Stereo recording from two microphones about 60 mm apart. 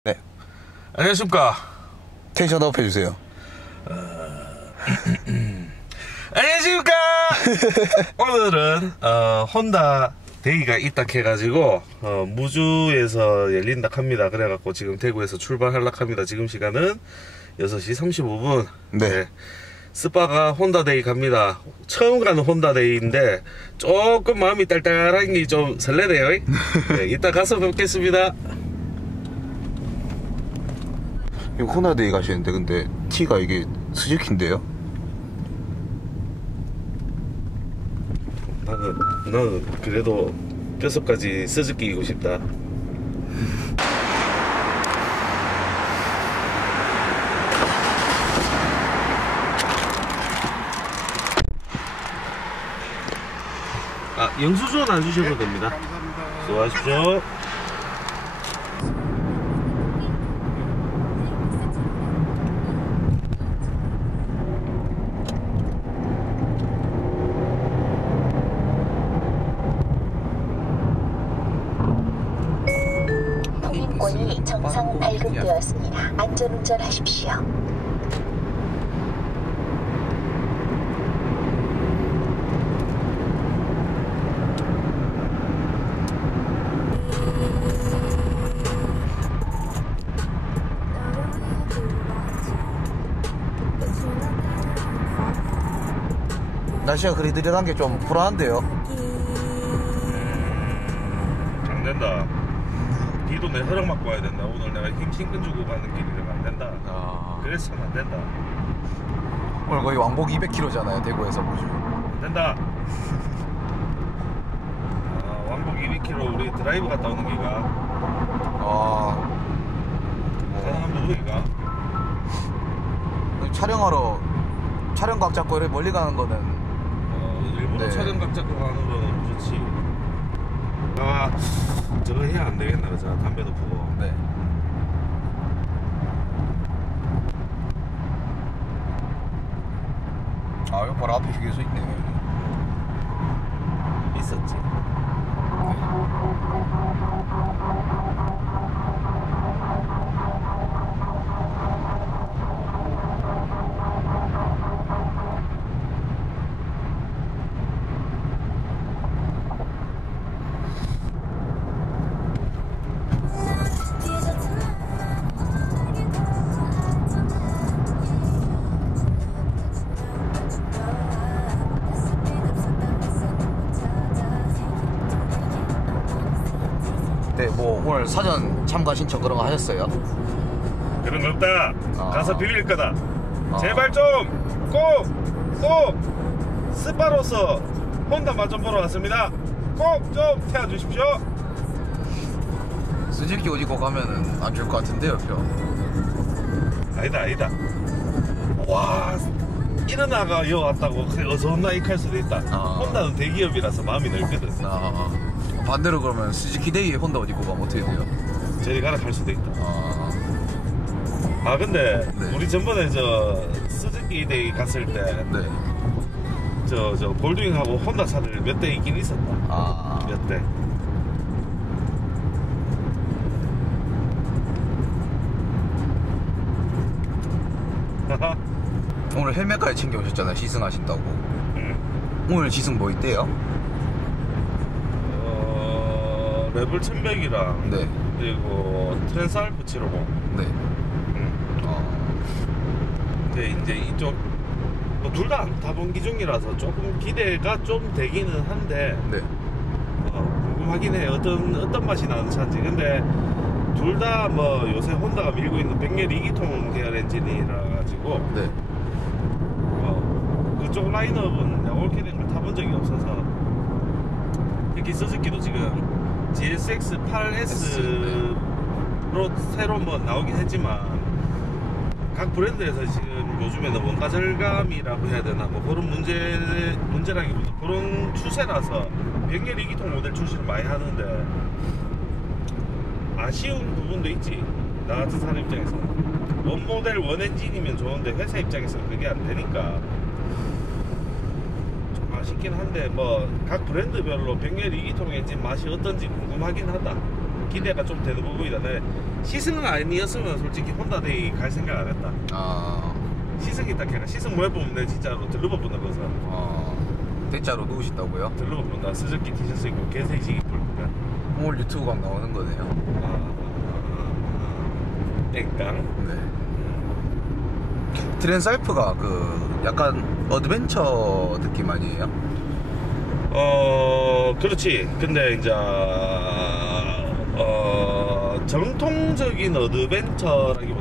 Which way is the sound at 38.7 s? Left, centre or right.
Centre.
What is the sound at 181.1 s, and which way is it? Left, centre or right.
Speech, centre.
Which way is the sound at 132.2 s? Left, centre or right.
Right.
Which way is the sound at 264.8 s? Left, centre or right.
Centre.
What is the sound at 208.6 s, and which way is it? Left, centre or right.
Speech, centre.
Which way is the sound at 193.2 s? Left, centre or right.
Right.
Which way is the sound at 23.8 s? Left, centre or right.
Centre.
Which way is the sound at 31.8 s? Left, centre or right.
Right.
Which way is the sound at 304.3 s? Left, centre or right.
Centre.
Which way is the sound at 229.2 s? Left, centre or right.
Right.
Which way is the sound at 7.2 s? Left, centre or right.
Right.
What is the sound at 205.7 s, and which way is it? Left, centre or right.
Speech, right.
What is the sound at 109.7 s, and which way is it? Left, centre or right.
Speech, right.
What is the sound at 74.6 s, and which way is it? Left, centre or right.
Speech, right.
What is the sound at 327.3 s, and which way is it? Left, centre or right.
Vehicle, centre.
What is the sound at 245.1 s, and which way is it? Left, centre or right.
Speech, centre.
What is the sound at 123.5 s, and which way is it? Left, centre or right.
Vehicle, right.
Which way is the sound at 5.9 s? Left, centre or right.
Centre.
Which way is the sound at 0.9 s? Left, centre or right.
Centre.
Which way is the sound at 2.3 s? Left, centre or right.
Right.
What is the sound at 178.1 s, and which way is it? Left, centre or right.
Speech, right.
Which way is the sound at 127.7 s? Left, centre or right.
Right.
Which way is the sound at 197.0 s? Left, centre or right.
Centre.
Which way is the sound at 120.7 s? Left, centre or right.
Centre.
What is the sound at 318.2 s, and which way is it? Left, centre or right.
Speech, right.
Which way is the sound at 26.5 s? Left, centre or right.
Right.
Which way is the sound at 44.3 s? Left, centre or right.
Right.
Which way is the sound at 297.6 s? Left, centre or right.
Centre.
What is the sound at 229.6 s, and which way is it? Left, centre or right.
Speech, right.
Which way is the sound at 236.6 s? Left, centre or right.
Centre.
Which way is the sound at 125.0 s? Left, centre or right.
Right.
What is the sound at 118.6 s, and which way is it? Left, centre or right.
Vehicle, right.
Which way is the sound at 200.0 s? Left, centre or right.
Centre.